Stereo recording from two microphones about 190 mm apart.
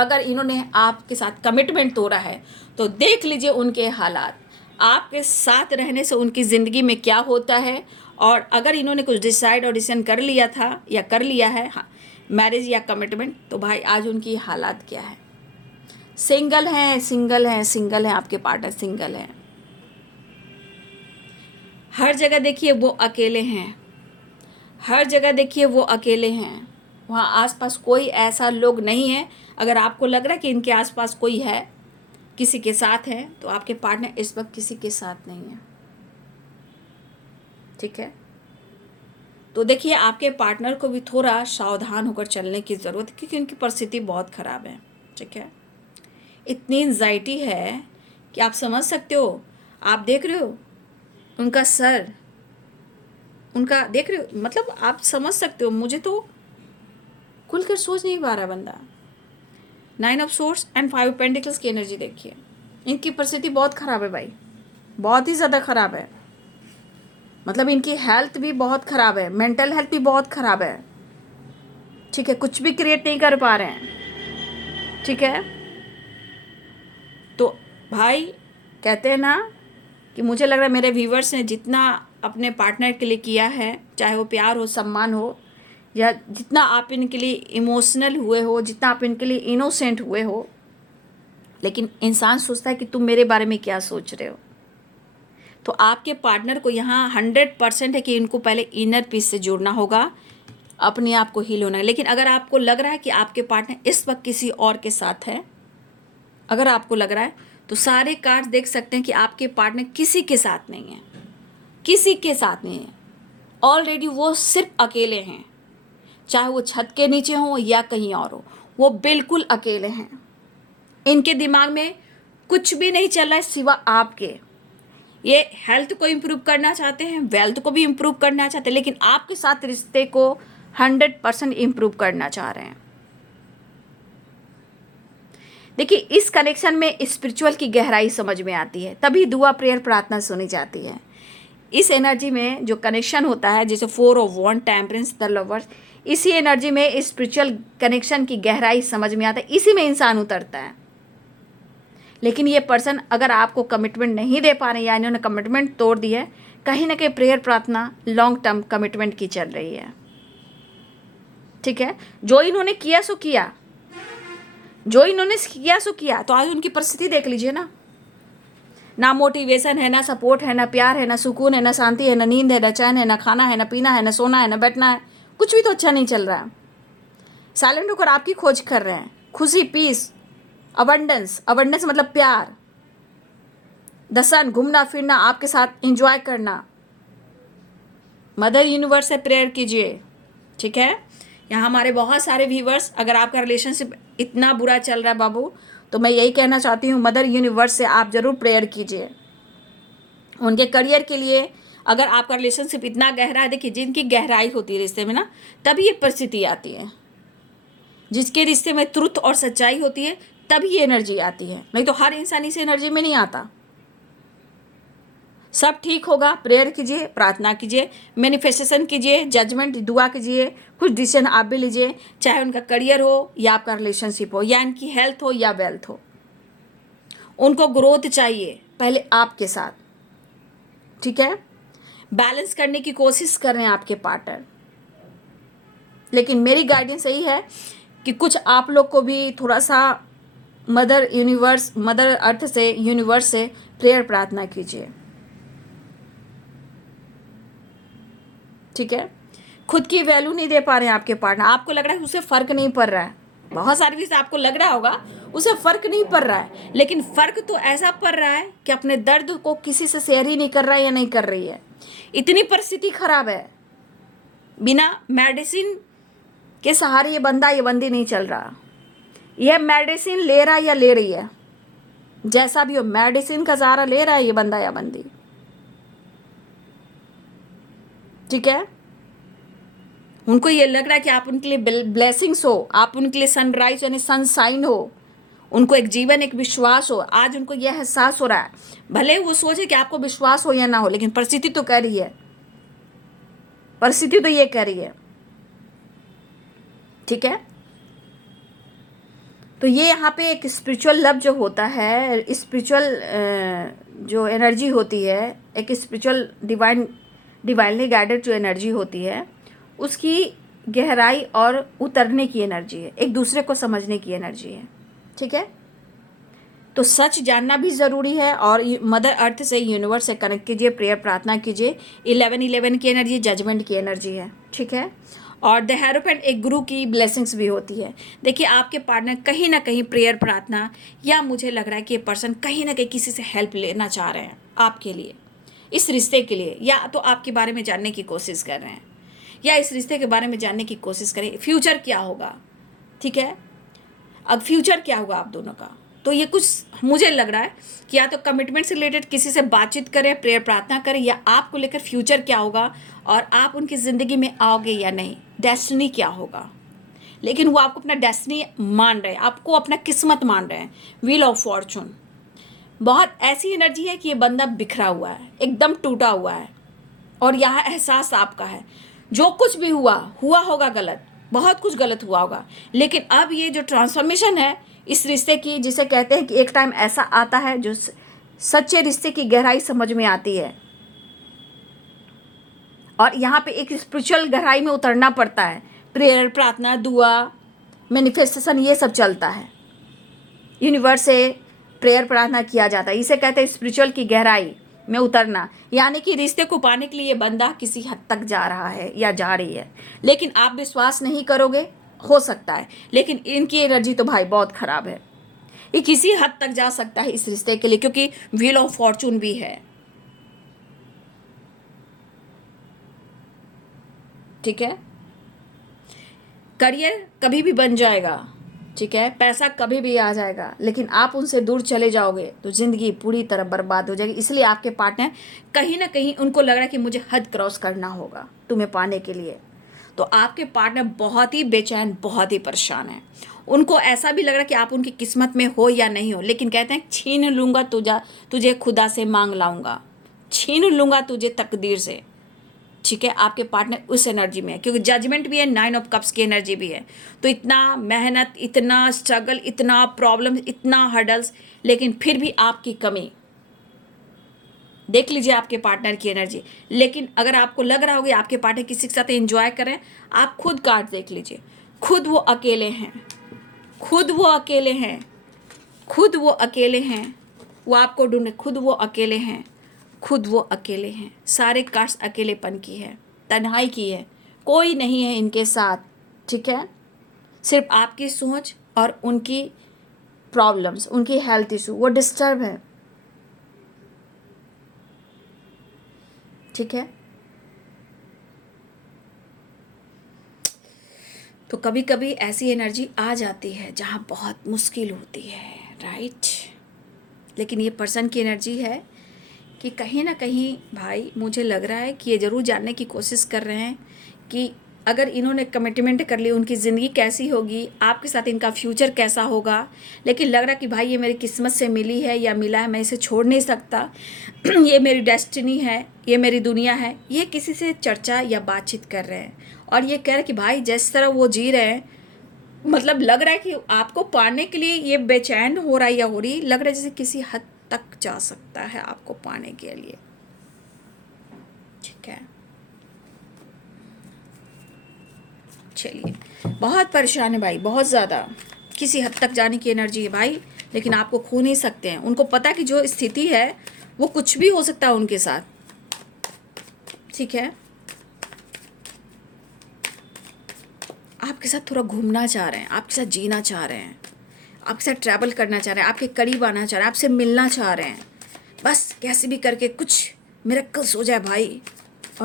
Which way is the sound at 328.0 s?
35° left (ahead or behind).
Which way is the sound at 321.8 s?
30° left (ahead or behind).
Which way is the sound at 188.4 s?
25° left (ahead or behind).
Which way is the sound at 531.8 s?
40° left (ahead or behind).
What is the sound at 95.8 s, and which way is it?
Speech, 25° left (ahead or behind).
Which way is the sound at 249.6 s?
30° left (ahead or behind).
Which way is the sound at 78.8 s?
15° left (ahead or behind).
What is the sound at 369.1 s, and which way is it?
A woman's voice, 50° left (ahead or behind).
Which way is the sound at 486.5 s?
15° left (ahead or behind).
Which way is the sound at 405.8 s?
30° left (ahead or behind).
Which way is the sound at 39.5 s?
25° left (ahead or behind).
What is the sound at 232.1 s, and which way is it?
A woman's voice, 35° left (ahead or behind).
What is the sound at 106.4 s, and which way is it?
A woman's voice, 25° left (ahead or behind).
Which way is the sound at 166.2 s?
35° left (ahead or behind).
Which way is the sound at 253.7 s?
35° left (ahead or behind).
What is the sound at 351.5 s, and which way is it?
Speech, 35° left (ahead or behind).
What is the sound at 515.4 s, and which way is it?
A woman's voice, 50° left (ahead or behind).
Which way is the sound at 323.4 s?
20° left (ahead or behind).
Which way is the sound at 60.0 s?
40° left (ahead or behind).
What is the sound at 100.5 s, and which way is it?
Speech, 20° left (ahead or behind).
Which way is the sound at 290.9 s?
35° left (ahead or behind).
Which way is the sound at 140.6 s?
20° left (ahead or behind).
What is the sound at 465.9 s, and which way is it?
A woman's voice, 60° left (ahead or behind).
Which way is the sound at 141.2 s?
35° left (ahead or behind).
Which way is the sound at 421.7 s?
25° left (ahead or behind).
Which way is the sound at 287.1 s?
40° left (ahead or behind).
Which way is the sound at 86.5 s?
25° left (ahead or behind).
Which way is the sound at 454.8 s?
30° left (ahead or behind).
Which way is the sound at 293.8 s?
15° left (ahead or behind).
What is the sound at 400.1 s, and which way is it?
A woman's voice, 35° left (ahead or behind).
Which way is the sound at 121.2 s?
45° left (ahead or behind).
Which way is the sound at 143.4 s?
25° left (ahead or behind).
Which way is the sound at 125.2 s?
40° left (ahead or behind).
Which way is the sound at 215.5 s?
30° left (ahead or behind).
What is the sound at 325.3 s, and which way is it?
A woman's voice, 35° left (ahead or behind).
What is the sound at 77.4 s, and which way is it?
A woman's voice, 35° left (ahead or behind).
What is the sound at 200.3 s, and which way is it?
A woman's voice, 20° left (ahead or behind).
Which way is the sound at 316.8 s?
25° left (ahead or behind).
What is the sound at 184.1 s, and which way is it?
A woman's voice, 20° left (ahead or behind).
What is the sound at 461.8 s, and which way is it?
A woman's voice, 45° left (ahead or behind).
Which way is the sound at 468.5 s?
35° left (ahead or behind).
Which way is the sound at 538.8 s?
40° left (ahead or behind).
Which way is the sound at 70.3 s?
15° left (ahead or behind).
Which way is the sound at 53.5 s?
50° left (ahead or behind).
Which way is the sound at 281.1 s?
45° left (ahead or behind).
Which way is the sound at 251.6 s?
35° left (ahead or behind).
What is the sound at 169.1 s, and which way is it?
A woman's voice, 20° left (ahead or behind).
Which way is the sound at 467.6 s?
55° left (ahead or behind).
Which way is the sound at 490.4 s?
45° left (ahead or behind).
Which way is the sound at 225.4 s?
20° left (ahead or behind).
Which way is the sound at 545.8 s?
45° left (ahead or behind).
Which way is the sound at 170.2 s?
10° left (ahead or behind).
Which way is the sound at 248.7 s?
20° left (ahead or behind).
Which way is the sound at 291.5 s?
15° left (ahead or behind).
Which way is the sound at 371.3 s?
45° left (ahead or behind).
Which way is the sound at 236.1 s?
15° left (ahead or behind).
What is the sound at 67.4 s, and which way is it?
A woman's voice, 20° left (ahead or behind).